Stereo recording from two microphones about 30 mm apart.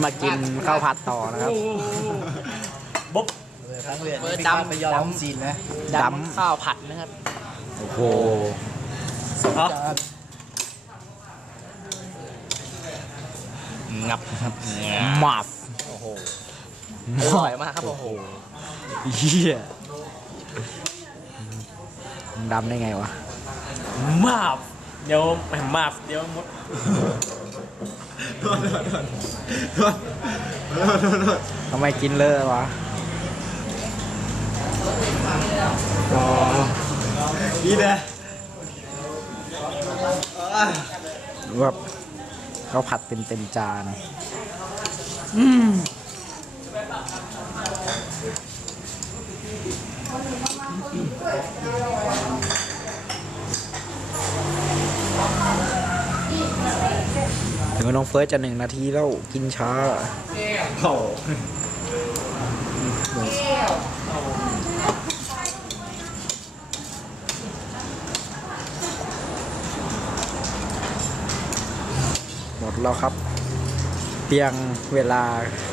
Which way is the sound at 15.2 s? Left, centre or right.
Centre.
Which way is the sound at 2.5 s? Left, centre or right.
Centre.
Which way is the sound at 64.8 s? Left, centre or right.
Centre.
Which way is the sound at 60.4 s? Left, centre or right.
Centre.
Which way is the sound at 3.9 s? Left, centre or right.
Right.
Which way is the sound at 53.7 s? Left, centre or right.
Centre.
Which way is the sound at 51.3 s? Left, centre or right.
Right.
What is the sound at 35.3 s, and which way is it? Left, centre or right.
A man's voice, centre.